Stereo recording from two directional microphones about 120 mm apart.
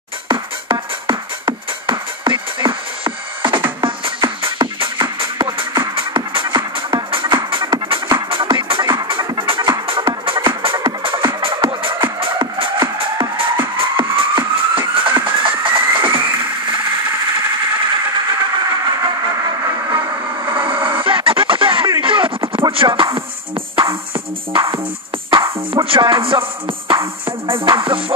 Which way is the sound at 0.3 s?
40° right (ahead or behind).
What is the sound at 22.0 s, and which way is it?
Music, 45° right (ahead or behind).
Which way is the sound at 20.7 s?
45° right (ahead or behind).